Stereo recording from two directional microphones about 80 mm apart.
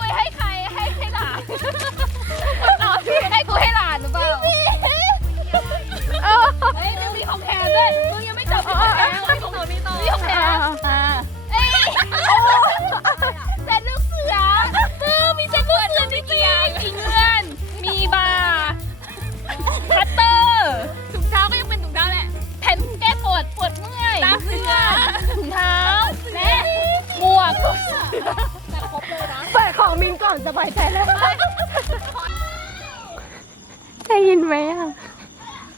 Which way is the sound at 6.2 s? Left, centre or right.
Right.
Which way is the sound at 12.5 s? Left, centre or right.
Left.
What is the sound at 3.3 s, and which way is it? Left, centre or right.
Music, left.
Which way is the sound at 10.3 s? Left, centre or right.
Left.